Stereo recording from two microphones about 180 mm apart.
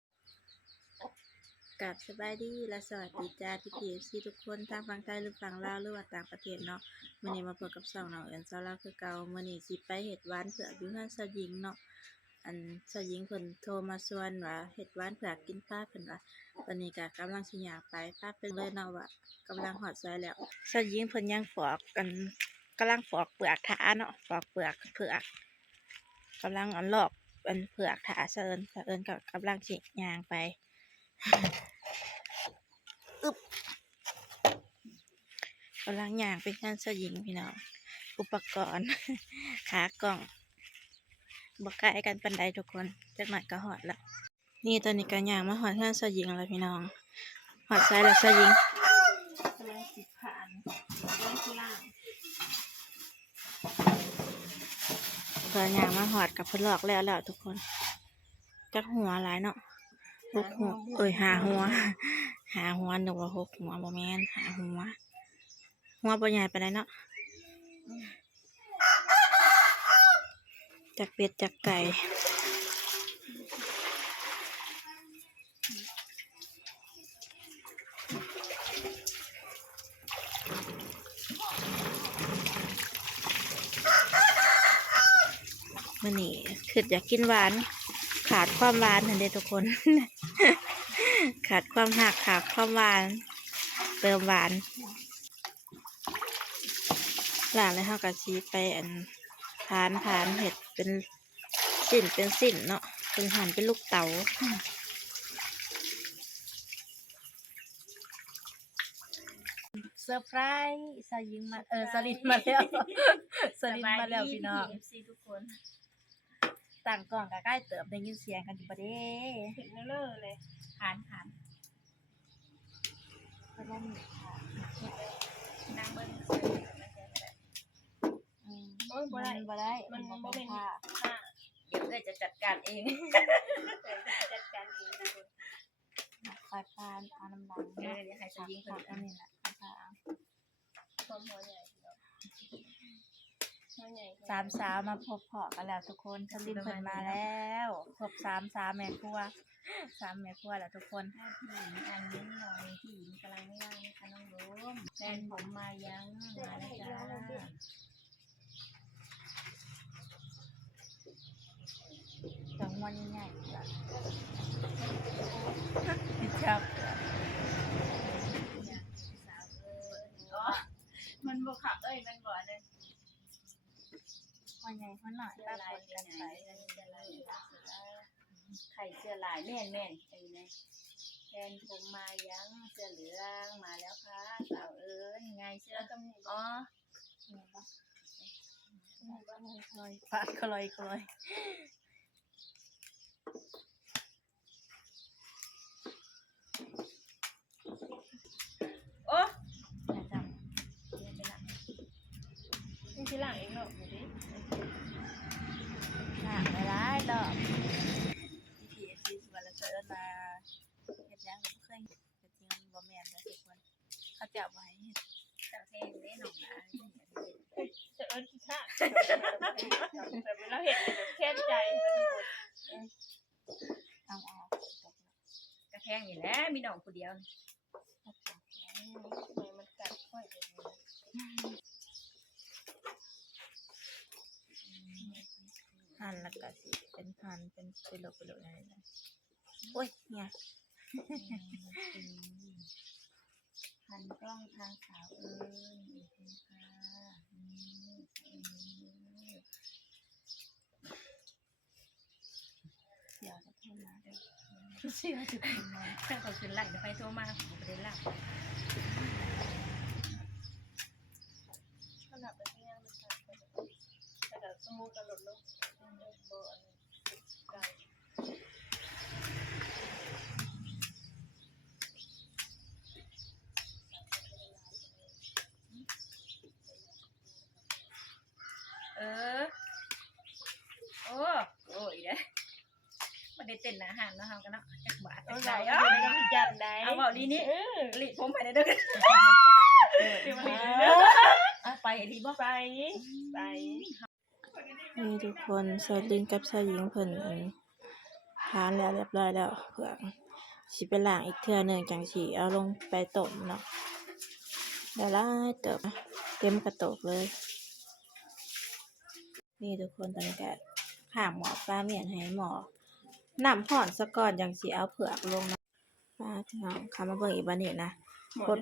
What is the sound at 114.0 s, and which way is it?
Speech, 10° right (ahead or behind).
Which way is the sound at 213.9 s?
5° right (ahead or behind).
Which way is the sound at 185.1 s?
15° left (ahead or behind).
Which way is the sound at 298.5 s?
30° right (ahead or behind).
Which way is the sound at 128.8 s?
10° left (ahead or behind).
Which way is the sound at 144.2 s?
10° right (ahead or behind).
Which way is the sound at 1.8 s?
5° left (ahead or behind).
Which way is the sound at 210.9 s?
5° left (ahead or behind).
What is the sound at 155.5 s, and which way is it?
Speech, 20° left (ahead or behind).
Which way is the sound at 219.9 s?
Centre (ahead or behind).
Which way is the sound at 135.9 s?
10° left (ahead or behind).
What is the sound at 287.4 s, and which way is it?
A woman's voice, centre (ahead or behind).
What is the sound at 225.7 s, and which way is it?
Speech, 10° left (ahead or behind).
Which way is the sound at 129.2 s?
Centre (ahead or behind).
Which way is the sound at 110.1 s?
10° right (ahead or behind).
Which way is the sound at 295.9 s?
25° right (ahead or behind).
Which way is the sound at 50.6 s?
10° left (ahead or behind).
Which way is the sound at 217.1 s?
Centre (ahead or behind).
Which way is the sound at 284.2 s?
10° left (ahead or behind).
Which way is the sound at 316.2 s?
10° right (ahead or behind).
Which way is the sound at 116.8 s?
10° right (ahead or behind).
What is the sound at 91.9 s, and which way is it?
Speech, centre (ahead or behind).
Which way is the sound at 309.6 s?
10° right (ahead or behind).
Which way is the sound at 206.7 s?
10° right (ahead or behind).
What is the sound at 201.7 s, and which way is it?
Music, 20° left (ahead or behind).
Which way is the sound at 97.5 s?
5° left (ahead or behind).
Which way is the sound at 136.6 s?
5° right (ahead or behind).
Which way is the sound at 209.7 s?
10° right (ahead or behind).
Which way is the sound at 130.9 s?
15° left (ahead or behind).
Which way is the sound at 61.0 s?
10° left (ahead or behind).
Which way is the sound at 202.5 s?
10° left (ahead or behind).